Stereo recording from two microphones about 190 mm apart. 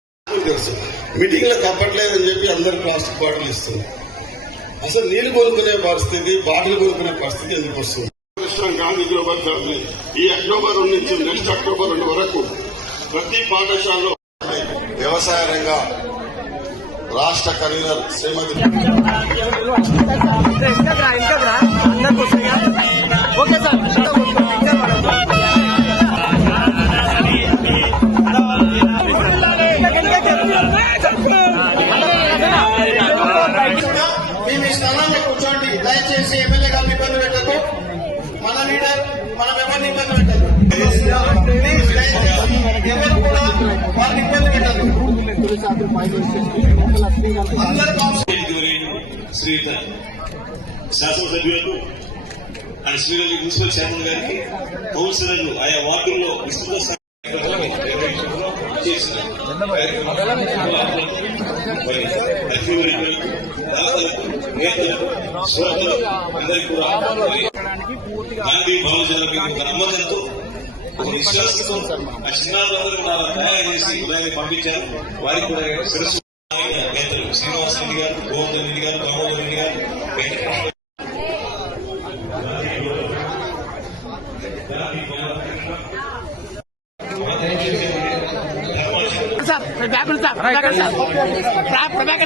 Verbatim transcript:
తెలుసు మీటింగ్ లో తప్పట్లేదని చెప్పి అందరు ప్లాస్టిక్ బాటిల్ ఇస్తున్నారు. అసలు నీళ్లు కొనుక్కునే పరిస్థితి, బాటిల్ కొనుక్కునే పరిస్థితి ఎందుకు వస్తుంది? గాంధీ గ్లోబల్ ఫ్యామిలీ ఈ అక్టోబర్ రెండు నుంచి నెక్స్ట్ అక్టోబర్ రెండు వరకు ప్రతి పాఠశాలలో వ్యవసాయ రంగ రాష్ట్ర కన్వీనర్ శ్రీమతి మేము ఈ స్థలాన్ని కూర్చోండి, దయచేసి ఎమ్మెల్యే గారిని ఇబ్బంది పెట్టదు, మన లీడర్ మనం ఎవరిని ఇబ్బంది పెట్టదు, ఎవరు కూడా వారిని ఇబ్బంది పెట్టదు. శ్రీత శాసనసభ్యులకు అండ్ శ్రీరెడ్డి మున్సిపల్ చైర్మన్ గారికి, కౌన్సిలర్లు ఆయా వార్డుల్లో విస్తృత చేసిన గాంధీ భావజాలకి ఒక నమ్మకంతో, ఒక విశ్వాసంతో ఆ చిన్నారులందరూ నాలా తయారు చేసి ఉదయాన్ని పంపించారు. వారికి కూడా శిరస్సు నేతలు శ్రీనివాస రెడ్డి గారు, గోవర్ధన్ రెడ్డి గారు, దామోదర్ రెడ్డి గారు, వెంకటరామ సార్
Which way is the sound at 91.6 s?
35° left (ahead or behind).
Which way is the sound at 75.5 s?
25° left (ahead or behind).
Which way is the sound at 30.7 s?
55° right (ahead or behind).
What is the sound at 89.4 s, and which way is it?
Chatter, 25° left (ahead or behind).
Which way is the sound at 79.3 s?
65° left (ahead or behind).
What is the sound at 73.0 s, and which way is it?
A man's voice, 25° left (ahead or behind).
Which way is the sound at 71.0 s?
30° left (ahead or behind).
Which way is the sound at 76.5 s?
60° left (ahead or behind).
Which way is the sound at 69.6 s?
30° left (ahead or behind).